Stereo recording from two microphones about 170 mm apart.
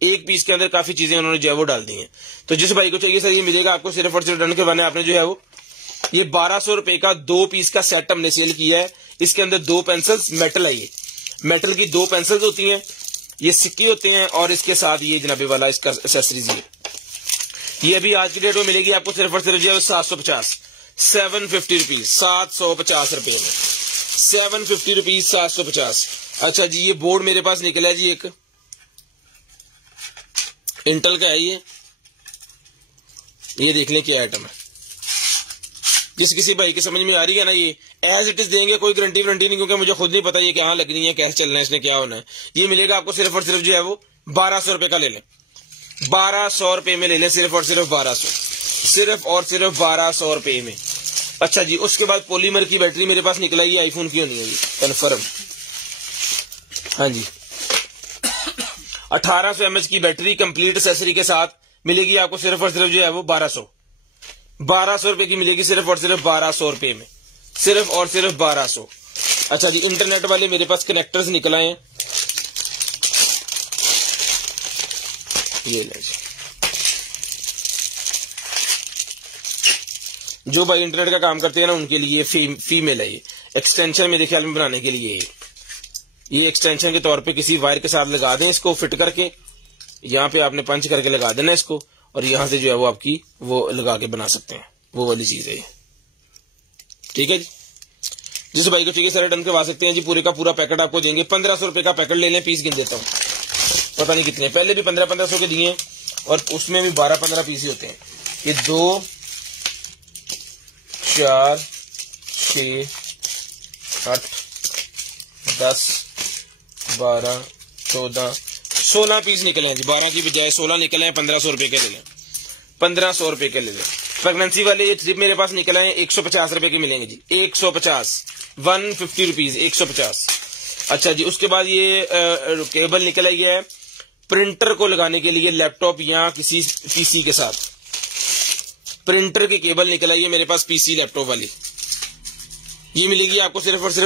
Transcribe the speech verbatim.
एक पीस के अंदर काफी चीजें उन्होंने जो है वो डाल दी हैं। तो जिस भाई को चाहिए सर ये मिलेगा आपको, सिर्फ और सिर्फ डन करवाना है आपने जो है वो। ये बारह सौ रुपए का दो पीस का सेट हमने सेल किया है। इसके अंदर दो पेंसिल्स मेटल है, ये मेटल की दो पेंसिल्स होती हैं, ये सिक्के होते हैं और इसके साथ ये जनाबे वाला इसका एक्सेसरीज है। ये अभी आज की डेट में मिलेगी आपको सिर्फ और सिर्फ जो है सात सौ पचास सेवन फिफ्टी रुपीज सात सौ पचास रुपए में सेवन फिफ्टी रुपीज सात सौ पचास। अच्छा जी ये बोर्ड मेरे पास निकला है जी, एक इंटेल का है ये ये देख लें क्या आइटम है। जिस किसी भाई की समझ में आ रही है ना, ये एज इट इज देंगे, कोई गारंटी वारंटी नहीं, क्योंकि मुझे खुद नहीं पता ये कहाँ लगनी है, कैसे चलना है, इसने क्या होना है। ये मिलेगा आपको सिर्फ और सिर्फ जो है वो बारह सौ रुपए का ले लें, बारह सौ रुपए में ले लें, सिर्फ और सिर्फ बारह सौ सिर्फ और सिर्फ बारह सौ रुपए में। अच्छा जी उसके बाद पॉलीमर की बैटरी मेरे पास निकला, ये आईफोन की होनी है ये कन्फर्म। हाँ जी अठारह सौ एमएच की बैटरी कंप्लीट एक्सेसरी के साथ मिलेगी आपको सिर्फ और सिर्फ जो है वो बारह सौ बारह सौ रुपए की मिलेगी, सिर्फ और सिर्फ बारह सौ रुपए में, सिर्फ और सिर्फ बारह सौ। अच्छा जी इंटरनेट वाले मेरे पास कनेक्टर्स निकल आए हैं, ये ले जो भाई इंटरनेट का काम करते हैं ना उनके लिए फी, फीमेल है ये एक्सटेंशन मेरे ख्याल में बनाने के लिए, ये एक्सटेंशन के तौर पे किसी वायर के साथ लगा दें, इसको फिट करके यहाँ पे आपने पंच करके लगा देना इसको, और यहां से जो है वो आपकी वो लगा के बना सकते हैं, वो वाली चीज है ये। ठीक है जी जिस भाई को चाहिए सर डन करवा सकते हैं जी। पूरे का पूरा पैकेट आपको देंगे, पंद्रह सौ रुपए का पैकेट ले लें, पीस गिन देता हूँ, पता नहीं कितने, पहले भी पंद्रह पंद्रह सौ के दिए और उसमें भी बारह पंद्रह पीस ही होते हैं। ये दो चार छः आठ दस बारह चौदह सोलह पीस निकले हैं जी, बारह की बजाय सोलह निकले हैं, पंद्रह सौ रुपए के ले लें, पंद्रह सौ रुपए के ले लें। प्रेगनेंसी वाले ये ट्रिप मेरे पास निकले हैं, एक सौ पचास रुपए के मिलेंगे जी, एक सौ पचास वन फिफ्टी रुपीज एक सौ पचास। अच्छा जी उसके बाद ये आ, केबल निकल आई है प्रिंटर को लगाने के लिए, लैपटॉप या किसी पीसी के साथ, प्रिंटर की केबल निकल आई है मेरे पास पीसी लैपटॉप वाली, ये मिलेगी आपको सिर्फ और सिर्फ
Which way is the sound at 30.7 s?
30° right (ahead or behind).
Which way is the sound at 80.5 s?
20° right (ahead or behind).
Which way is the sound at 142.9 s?
25° right (ahead or behind).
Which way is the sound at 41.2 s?
35° right (ahead or behind).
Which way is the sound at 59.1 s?
20° right (ahead or behind).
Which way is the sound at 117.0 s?
20° right (ahead or behind).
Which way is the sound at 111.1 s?
20° right (ahead or behind).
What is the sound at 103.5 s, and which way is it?
Speech, 25° right (ahead or behind).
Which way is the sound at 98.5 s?
25° right (ahead or behind).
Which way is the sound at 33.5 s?
25° right (ahead or behind).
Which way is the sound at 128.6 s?
5° right (ahead or behind).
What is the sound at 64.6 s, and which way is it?
A man's voice, 20° right (ahead or behind).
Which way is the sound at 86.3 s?
20° right (ahead or behind).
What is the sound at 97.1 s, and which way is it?
Speech, 30° right (ahead or behind).